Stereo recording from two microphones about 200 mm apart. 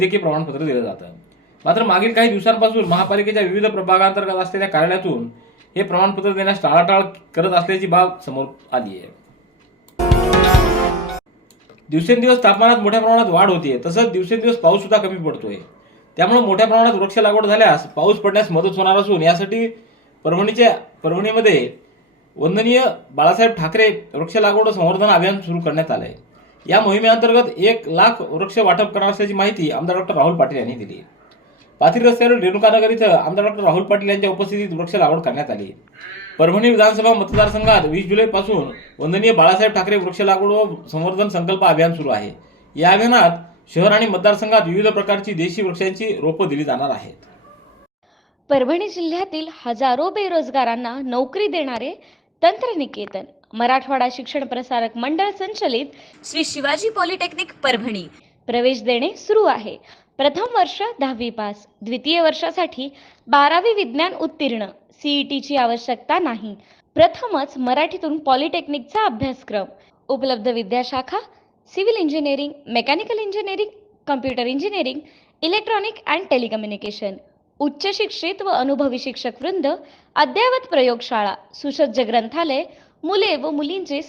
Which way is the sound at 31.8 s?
50° left (ahead or behind).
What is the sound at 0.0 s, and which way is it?
Speech, 50° left (ahead or behind).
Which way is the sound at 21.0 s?
50° left (ahead or behind).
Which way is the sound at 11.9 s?
50° left (ahead or behind).